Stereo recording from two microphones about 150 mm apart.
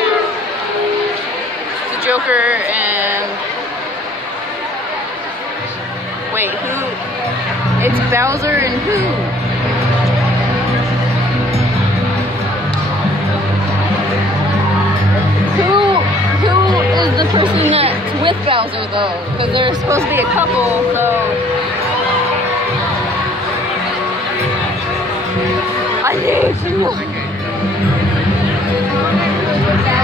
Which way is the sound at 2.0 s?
10° right (ahead or behind).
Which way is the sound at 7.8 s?
15° right (ahead or behind).